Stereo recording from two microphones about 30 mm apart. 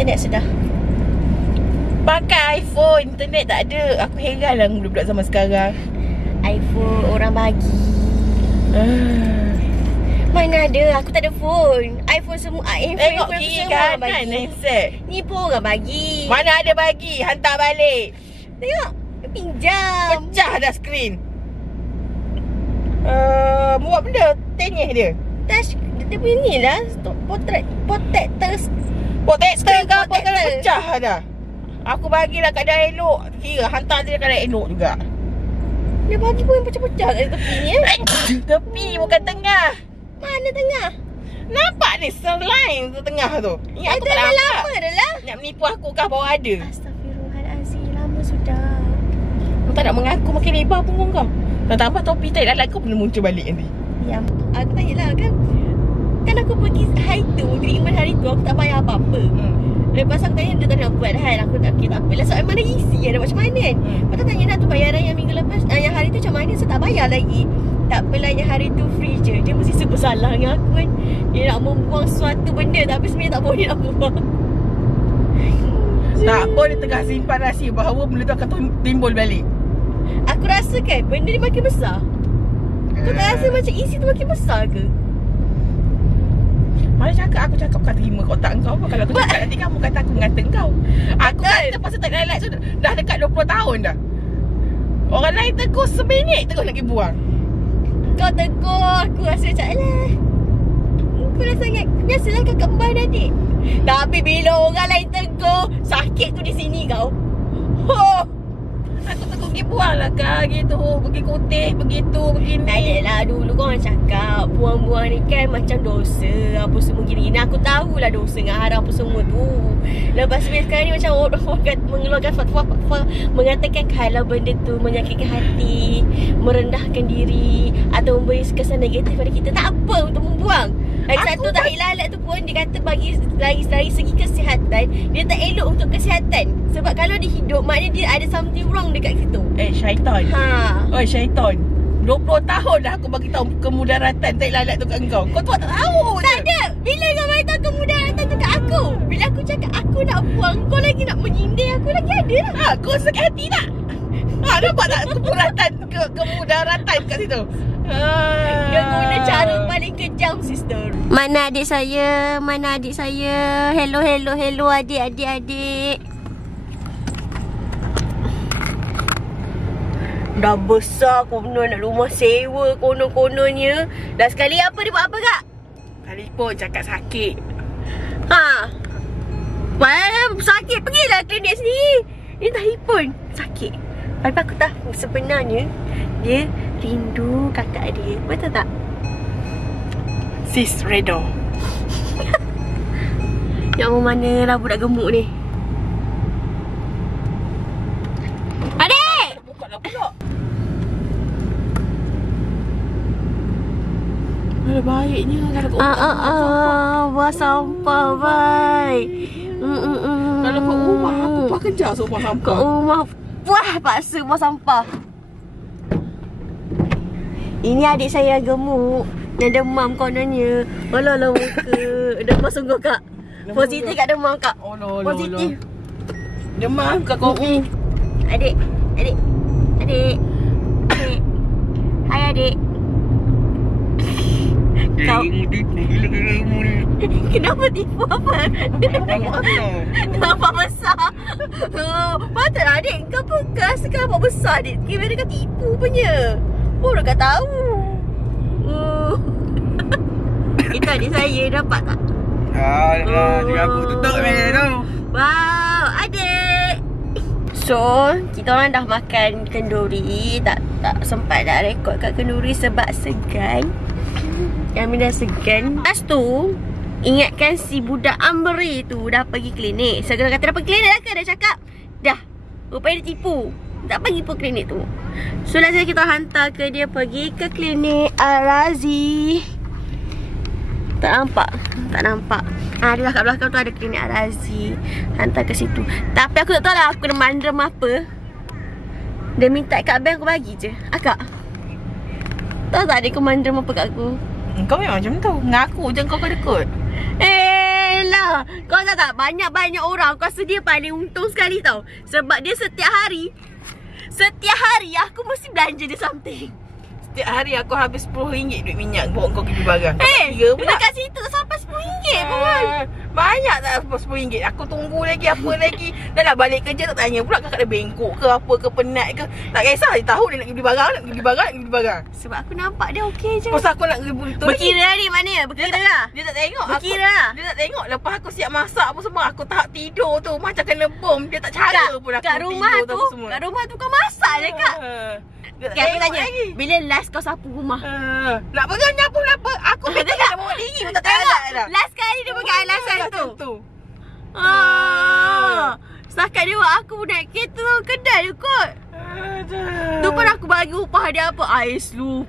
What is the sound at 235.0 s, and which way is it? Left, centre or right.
Speech, right.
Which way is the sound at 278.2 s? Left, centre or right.
Right.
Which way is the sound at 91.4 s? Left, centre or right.
Centre.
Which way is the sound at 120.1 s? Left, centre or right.
Centre.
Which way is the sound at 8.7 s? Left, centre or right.
Centre.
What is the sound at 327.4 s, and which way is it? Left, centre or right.
Speech, left.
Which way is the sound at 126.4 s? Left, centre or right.
Centre.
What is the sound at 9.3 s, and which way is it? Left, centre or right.
Vehicle, centre.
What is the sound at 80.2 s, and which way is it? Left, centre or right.
Speech, centre.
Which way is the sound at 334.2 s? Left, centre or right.
Right.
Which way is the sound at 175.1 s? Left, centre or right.
Right.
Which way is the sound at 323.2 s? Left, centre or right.
Right.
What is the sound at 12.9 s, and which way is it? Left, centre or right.
Speech, centre.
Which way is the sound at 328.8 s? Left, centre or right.
Left.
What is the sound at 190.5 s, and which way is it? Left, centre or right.
Speech, centre.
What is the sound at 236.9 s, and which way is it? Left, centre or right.
Speech, right.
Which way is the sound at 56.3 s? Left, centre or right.
Centre.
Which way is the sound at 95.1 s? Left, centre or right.
Centre.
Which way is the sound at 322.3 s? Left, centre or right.
Centre.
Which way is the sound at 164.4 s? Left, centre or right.
Centre.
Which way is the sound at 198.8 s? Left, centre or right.
Right.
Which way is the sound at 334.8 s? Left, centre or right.
Centre.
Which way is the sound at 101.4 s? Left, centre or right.
Centre.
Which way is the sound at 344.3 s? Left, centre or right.
Right.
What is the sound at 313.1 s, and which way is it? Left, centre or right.
A woman's voice, left.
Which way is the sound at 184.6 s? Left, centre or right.
Right.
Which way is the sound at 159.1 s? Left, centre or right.
Centre.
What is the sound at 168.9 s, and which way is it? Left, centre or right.
Vehicle, left.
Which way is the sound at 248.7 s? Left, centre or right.
Right.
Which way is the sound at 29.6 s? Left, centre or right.
Centre.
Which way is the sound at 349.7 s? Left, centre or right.
Left.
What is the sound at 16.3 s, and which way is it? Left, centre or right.
Speech, centre.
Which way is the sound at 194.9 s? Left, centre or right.
Centre.